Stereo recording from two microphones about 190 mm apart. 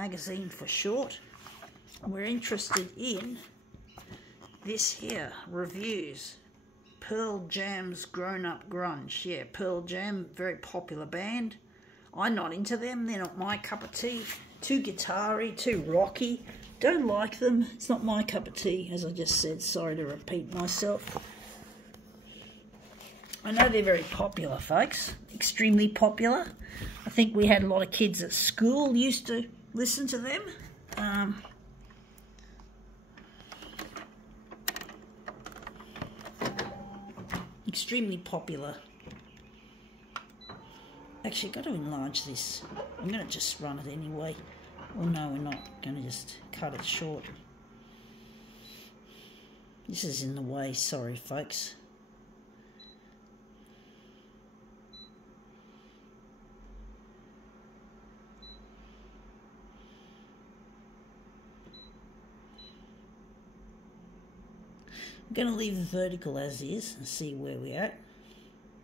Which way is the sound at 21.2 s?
10° right (ahead or behind).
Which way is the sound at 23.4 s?
15° left (ahead or behind).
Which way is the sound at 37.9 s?
25° left (ahead or behind).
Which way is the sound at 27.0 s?
5° right (ahead or behind).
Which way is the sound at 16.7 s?
15° right (ahead or behind).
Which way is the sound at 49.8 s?
30° left (ahead or behind).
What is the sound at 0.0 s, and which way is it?
Speech, 10° left (ahead or behind).